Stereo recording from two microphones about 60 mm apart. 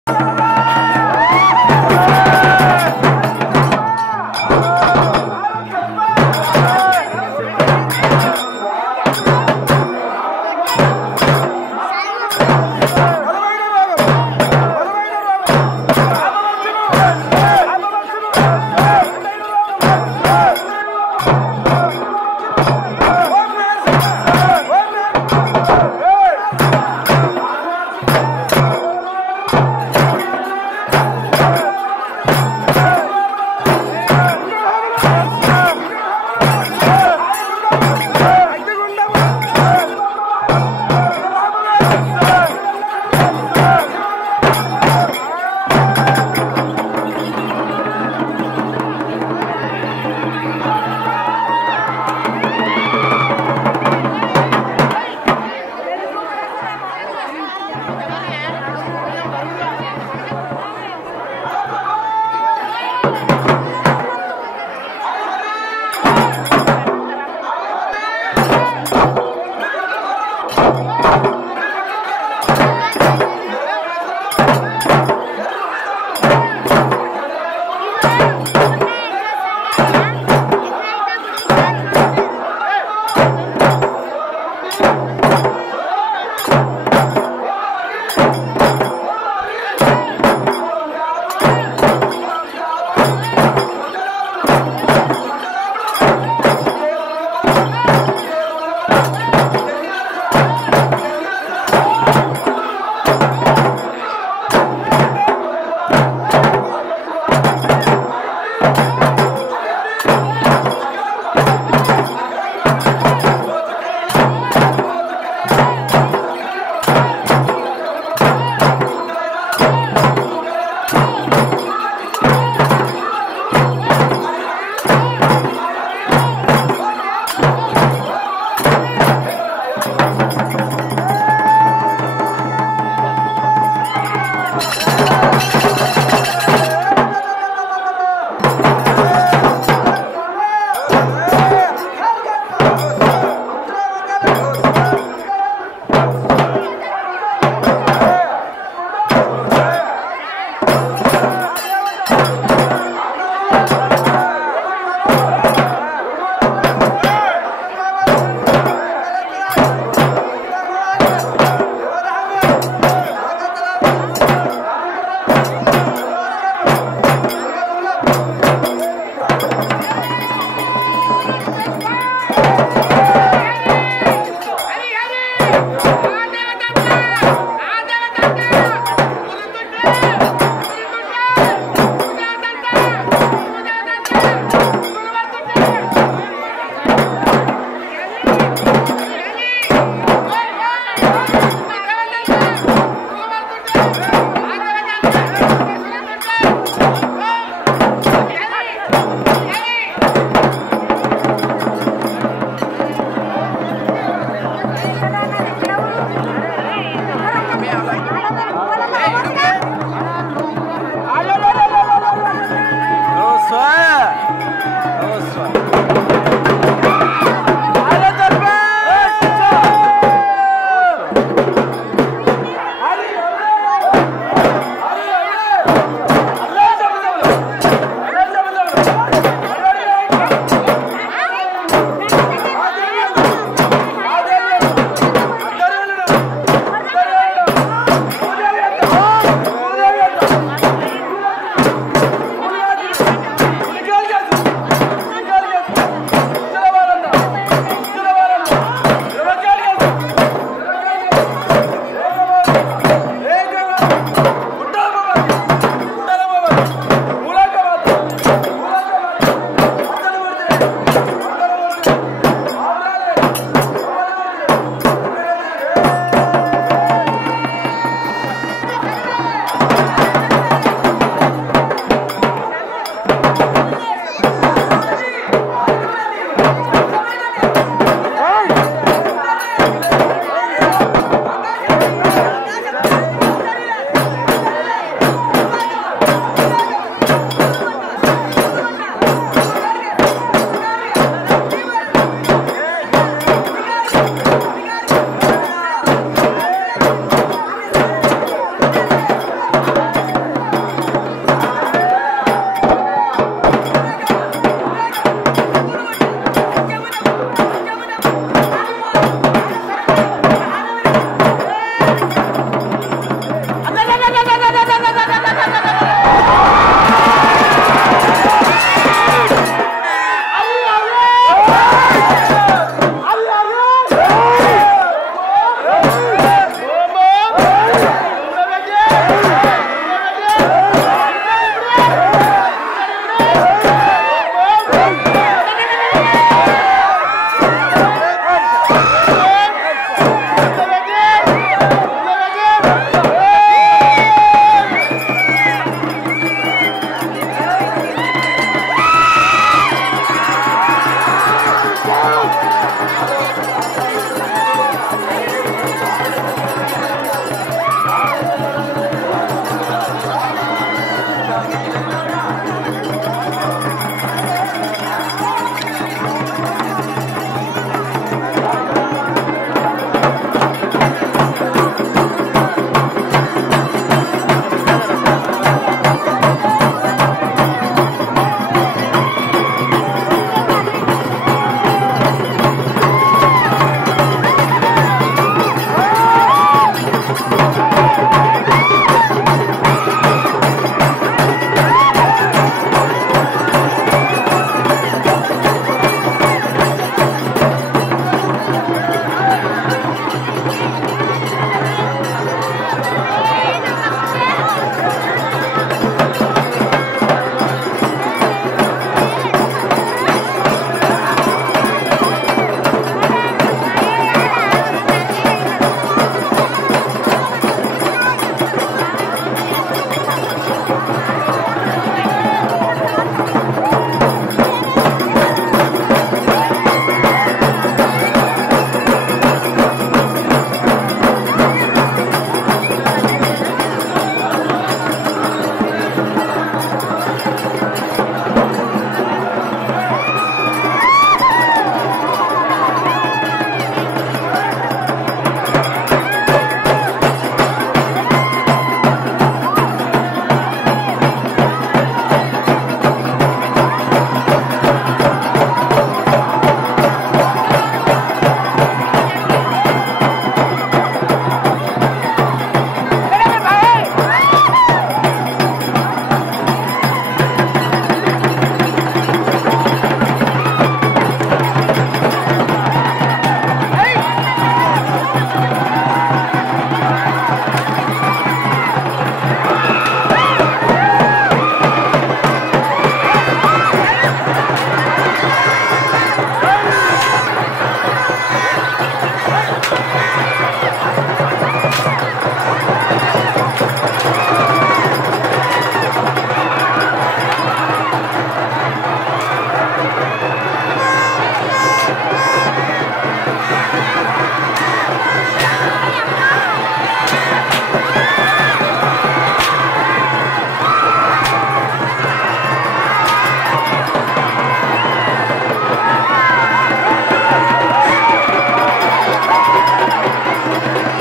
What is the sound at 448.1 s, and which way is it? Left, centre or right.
Music, left.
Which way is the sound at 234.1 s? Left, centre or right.
Left.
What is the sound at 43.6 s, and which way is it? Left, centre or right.
Music, right.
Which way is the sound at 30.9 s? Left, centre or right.
Right.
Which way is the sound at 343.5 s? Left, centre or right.
Centre.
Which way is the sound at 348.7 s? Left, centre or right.
Right.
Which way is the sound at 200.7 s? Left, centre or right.
Left.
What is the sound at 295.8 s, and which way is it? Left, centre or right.
Music, right.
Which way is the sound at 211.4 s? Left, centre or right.
Left.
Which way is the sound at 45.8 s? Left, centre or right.
Right.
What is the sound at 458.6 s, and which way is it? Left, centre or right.
Music, left.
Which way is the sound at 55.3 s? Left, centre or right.
Left.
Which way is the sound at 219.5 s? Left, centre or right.
Right.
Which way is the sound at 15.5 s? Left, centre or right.
Right.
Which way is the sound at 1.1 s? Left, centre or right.
Left.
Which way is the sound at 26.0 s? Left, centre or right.
Right.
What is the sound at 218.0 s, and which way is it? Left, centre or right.
Music, centre.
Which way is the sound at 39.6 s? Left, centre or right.
Right.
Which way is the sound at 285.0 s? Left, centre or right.
Right.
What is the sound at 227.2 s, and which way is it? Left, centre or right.
Music, right.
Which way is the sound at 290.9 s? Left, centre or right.
Right.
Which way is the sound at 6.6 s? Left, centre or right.
Right.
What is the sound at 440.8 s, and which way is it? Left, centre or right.
Music, left.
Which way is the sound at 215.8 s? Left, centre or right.
Right.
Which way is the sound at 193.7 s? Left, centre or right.
Left.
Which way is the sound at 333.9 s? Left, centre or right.
Centre.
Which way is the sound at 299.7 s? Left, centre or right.
Right.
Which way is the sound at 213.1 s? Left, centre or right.
Right.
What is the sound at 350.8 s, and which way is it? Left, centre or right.
Music, left.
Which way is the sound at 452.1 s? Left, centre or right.
Left.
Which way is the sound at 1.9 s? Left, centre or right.
Right.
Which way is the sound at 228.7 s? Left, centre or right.
Right.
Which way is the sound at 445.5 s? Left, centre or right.
Right.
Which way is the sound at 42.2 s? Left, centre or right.
Right.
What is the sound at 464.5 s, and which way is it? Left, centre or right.
Music, left.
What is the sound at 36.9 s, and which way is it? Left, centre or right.
Music, right.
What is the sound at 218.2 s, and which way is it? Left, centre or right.
Music, centre.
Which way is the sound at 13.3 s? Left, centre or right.
Left.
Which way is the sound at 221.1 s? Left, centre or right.
Right.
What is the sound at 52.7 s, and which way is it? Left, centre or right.
Music, centre.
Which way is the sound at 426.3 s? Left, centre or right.
Right.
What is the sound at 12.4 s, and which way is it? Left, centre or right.
Music, right.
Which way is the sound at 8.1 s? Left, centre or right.
Right.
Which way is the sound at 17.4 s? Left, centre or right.
Right.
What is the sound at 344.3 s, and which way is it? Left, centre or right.
Music, centre.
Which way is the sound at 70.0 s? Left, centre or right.
Centre.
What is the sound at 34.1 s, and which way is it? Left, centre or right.
Music, right.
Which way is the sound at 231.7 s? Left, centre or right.
Right.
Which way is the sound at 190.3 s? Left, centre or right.
Centre.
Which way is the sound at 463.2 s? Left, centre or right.
Centre.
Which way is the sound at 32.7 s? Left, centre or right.
Right.